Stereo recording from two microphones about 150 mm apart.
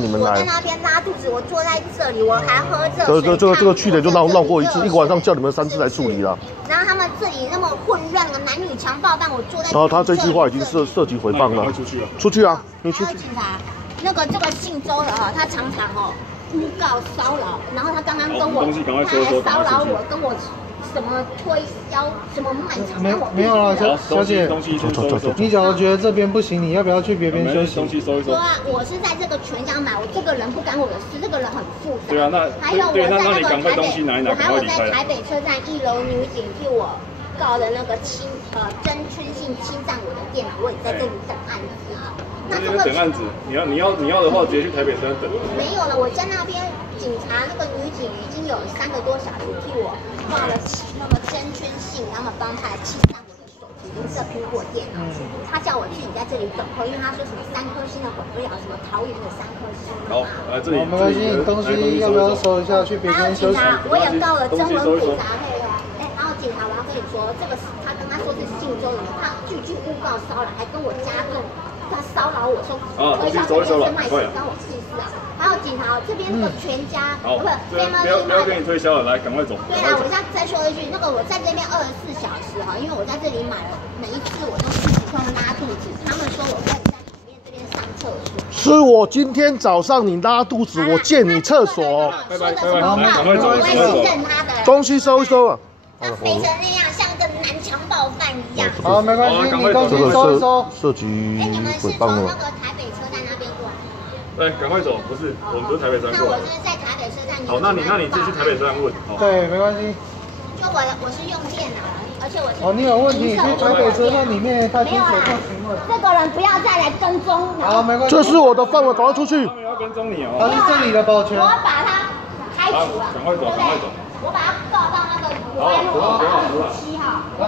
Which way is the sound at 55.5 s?
20° right (ahead or behind).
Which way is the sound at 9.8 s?
20° left (ahead or behind).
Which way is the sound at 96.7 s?
35° right (ahead or behind).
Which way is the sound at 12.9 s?
35° right (ahead or behind).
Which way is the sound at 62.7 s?
20° right (ahead or behind).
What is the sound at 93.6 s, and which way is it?
Speech, 60° right (ahead or behind).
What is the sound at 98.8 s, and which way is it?
Speech, 15° right (ahead or behind).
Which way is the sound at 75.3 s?
20° right (ahead or behind).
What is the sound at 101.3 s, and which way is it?
A child's voice, 30° right (ahead or behind).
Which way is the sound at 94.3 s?
65° right (ahead or behind).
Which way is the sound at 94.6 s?
5° right (ahead or behind).